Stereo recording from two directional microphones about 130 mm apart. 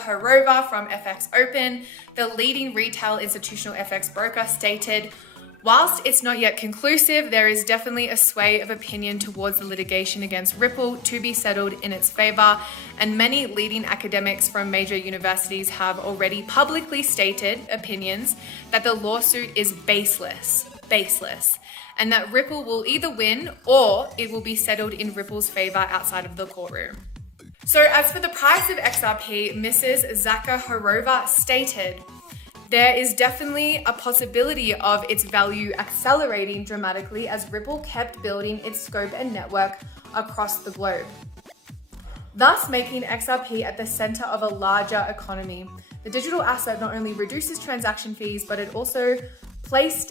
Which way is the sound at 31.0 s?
15° left (ahead or behind).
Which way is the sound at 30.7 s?
25° left (ahead or behind).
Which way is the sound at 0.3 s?
20° left (ahead or behind).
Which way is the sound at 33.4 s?
25° left (ahead or behind).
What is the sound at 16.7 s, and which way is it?
A woman's voice, 15° left (ahead or behind).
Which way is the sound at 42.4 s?
20° left (ahead or behind).